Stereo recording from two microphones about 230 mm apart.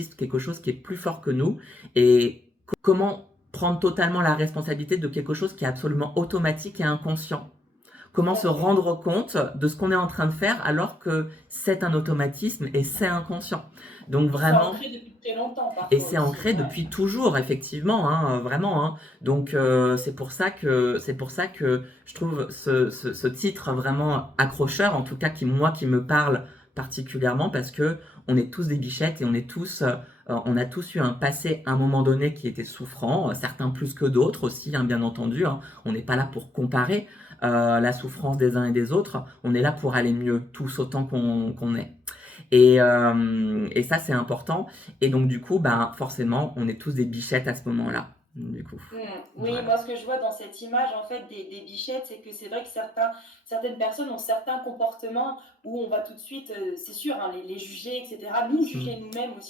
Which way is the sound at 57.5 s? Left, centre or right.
Left.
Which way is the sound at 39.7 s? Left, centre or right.
Centre.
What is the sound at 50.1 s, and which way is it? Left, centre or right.
Speech, left.